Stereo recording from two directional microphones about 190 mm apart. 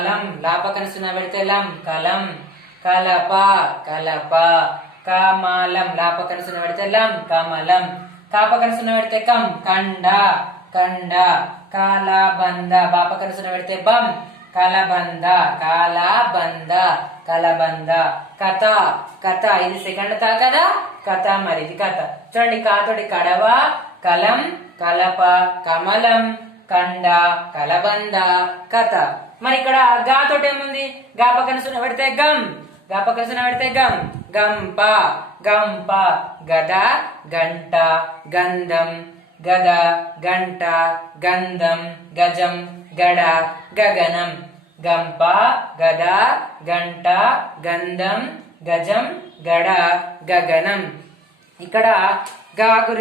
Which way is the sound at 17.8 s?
10° right (ahead or behind).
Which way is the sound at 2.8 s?
20° right (ahead or behind).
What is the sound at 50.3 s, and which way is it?
Speech, 5° right (ahead or behind).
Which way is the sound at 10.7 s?
20° right (ahead or behind).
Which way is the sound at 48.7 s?
Centre (ahead or behind).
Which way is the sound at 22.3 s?
15° right (ahead or behind).